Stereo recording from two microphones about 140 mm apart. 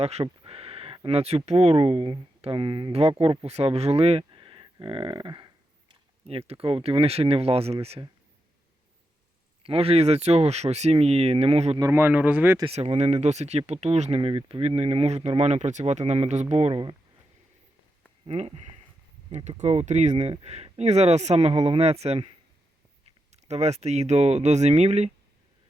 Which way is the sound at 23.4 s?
50° right (ahead or behind).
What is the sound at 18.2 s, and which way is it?
Speech, 50° right (ahead or behind).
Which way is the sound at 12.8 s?
50° right (ahead or behind).